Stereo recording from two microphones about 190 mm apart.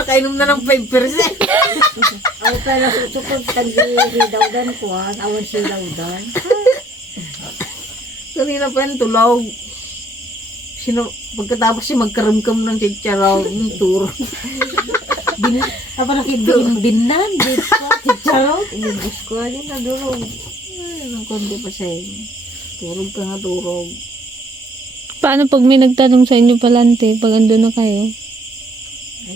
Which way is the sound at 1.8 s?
15° left (ahead or behind).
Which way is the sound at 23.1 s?
10° left (ahead or behind).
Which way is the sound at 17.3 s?
15° left (ahead or behind).